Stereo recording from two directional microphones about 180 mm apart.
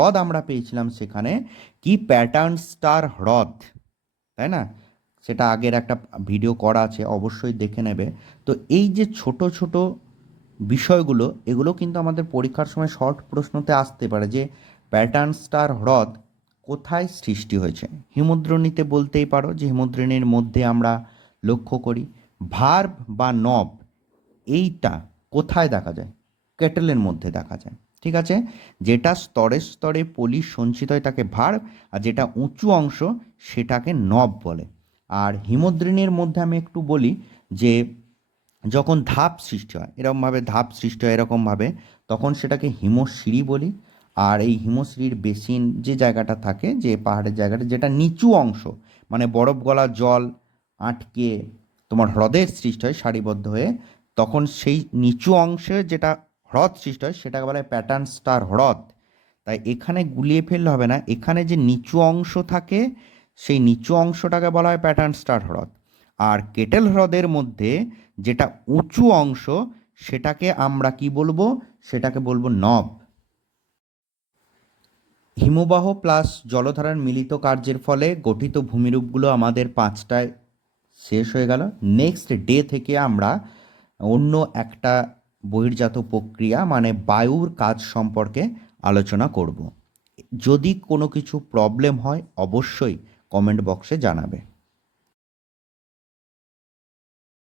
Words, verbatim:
হ্রদ আমরা পেয়েছিলাম সেখানে কি প্যাটার্ন স্টার হ্রদ, তাই না? সেটা আগের একটা ভিডিও করা আছে, অবশ্যই দেখে নেবে। তো এই যে ছোট ছোট বিষয়গুলো, এগুলো কিন্তু আমাদের পরীক্ষার সময় শর্ট প্রশ্নতে আসতে পারে যে প্যাটার্ন স্টার হ্রদ কোথায় সৃষ্টি হয়েছে। হিমদ্রোণীতে বলতেই পারো যে হিমদ্রোণীর মধ্যে আমরা লক্ষ্য করি। ভার্ব বা নব এইটা কোথায় দেখা যায়? কেটেলের মধ্যে দেখা যায়, ঠিক আছে? যেটা স্তরে স্তরে পলি সঞ্চিত হয় তাকে ভার্ব, আর যেটা উঁচু অংশ সেটাকে নব বলে। আর হিমদ্রোণীর মধ্যে আমি একটু বলি যে যখন ধাপ সৃষ্টি হয়, এরকমভাবে ধাপ সৃষ্টি হয় এরকমভাবে, তখন সেটাকে হিমশিরি বলি। আর এই হিমশিরির বেসিন যে জায়গাটা থাকে, যে পাহাড়ের জায়গাটা, যেটা নিচু অংশ, মানে বরফ গলা জল আটকে তোমার হ্রদের সৃষ্টি হয় সারিবদ্ধ হয়ে, তখন সেই নিচু অংশে যেটা হ্রদ সৃষ্টি হয় সেটাকে বলা হয় প্যাটার্ন স্টার হ্রদ। তাই এখানে গুলিয়ে ফেললে হবে না, এখানে যে নিচু অংশ থাকে সেই নিচু অংশটাকে বলা হয় প্যাটার্ন স্টার হ্রদ। আর কেটেল হ্রদের মধ্যে যেটা উঁচু অংশ সেটাকে আমরা কি বলবো? সেটাকে বলবো নব। হিমবাহ প্লাস জলধারার মিলিত কার্যের ফলে গঠিত ভূমিরূপগুলো আমাদের পাঁচটায় শেষ হয়ে গেল। নেক্সট ডে থেকে আমরা অন্য একটা বহির্জাত প্রক্রিয়া মানে বায়ুর কাজ সম্পর্কে আলোচনা করব। যদি কোনো কিছু প্রবলেম হয় অবশ্যই কমেন্ট বক্সে জানাবে।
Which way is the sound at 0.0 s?
30° right (ahead or behind).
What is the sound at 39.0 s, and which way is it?
Speech, 40° right (ahead or behind).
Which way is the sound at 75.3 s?
25° right (ahead or behind).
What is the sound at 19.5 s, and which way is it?
Speech, 35° right (ahead or behind).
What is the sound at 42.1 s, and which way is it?
Speech, 25° right (ahead or behind).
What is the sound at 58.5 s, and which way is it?
Speech, 40° right (ahead or behind).